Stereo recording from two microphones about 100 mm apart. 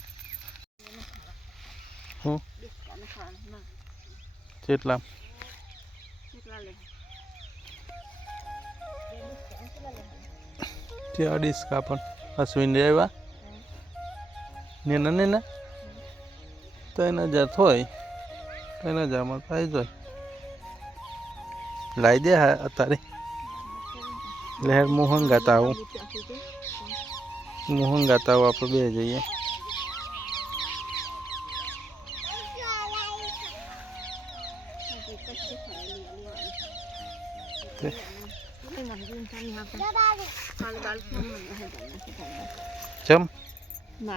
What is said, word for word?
hả chết lắm dia di kapan Aswin dia ba ni na ni na tay na jar thôi tay na jar mà tay rồi lại dia ha atare leher mohan gataw mohan gataw આપણે બે જઈએ chấm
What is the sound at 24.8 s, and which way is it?
Speech, 25° right (ahead or behind).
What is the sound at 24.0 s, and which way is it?
Music, 5° left (ahead or behind).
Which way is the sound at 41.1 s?
10° left (ahead or behind).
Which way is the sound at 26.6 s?
25° left (ahead or behind).